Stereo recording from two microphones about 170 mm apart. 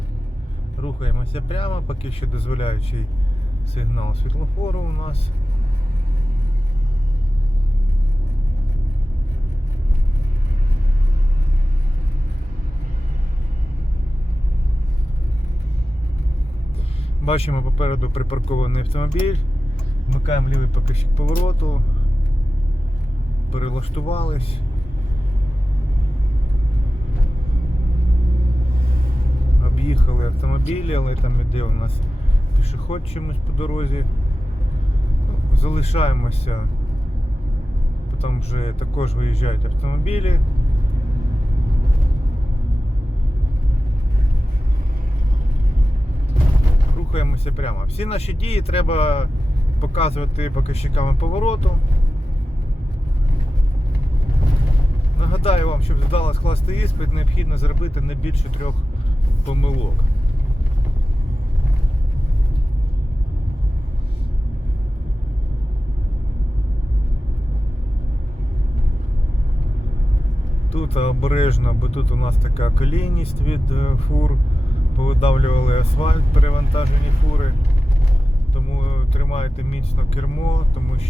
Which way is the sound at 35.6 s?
40° left (ahead or behind).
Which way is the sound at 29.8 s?
35° left (ahead or behind).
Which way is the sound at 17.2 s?
35° left (ahead or behind).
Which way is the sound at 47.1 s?
35° left (ahead or behind).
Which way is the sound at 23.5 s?
35° left (ahead or behind).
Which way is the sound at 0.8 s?
35° left (ahead or behind).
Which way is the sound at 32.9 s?
35° left (ahead or behind).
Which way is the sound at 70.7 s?
35° left (ahead or behind).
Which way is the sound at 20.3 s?
40° left (ahead or behind).